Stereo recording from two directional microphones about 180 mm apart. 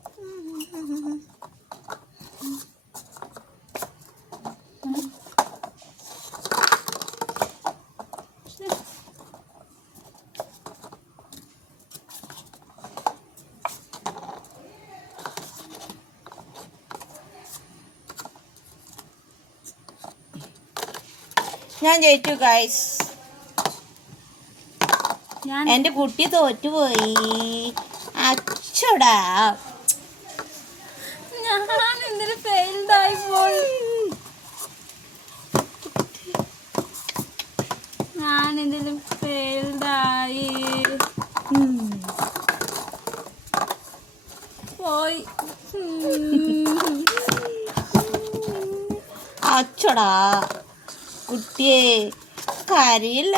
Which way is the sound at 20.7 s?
Centre (ahead or behind).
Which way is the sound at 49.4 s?
5° right (ahead or behind).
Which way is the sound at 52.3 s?
Centre (ahead or behind).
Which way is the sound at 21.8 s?
15° right (ahead or behind).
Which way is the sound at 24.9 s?
20° left (ahead or behind).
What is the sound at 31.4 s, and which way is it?
Whimper, 10° left (ahead or behind).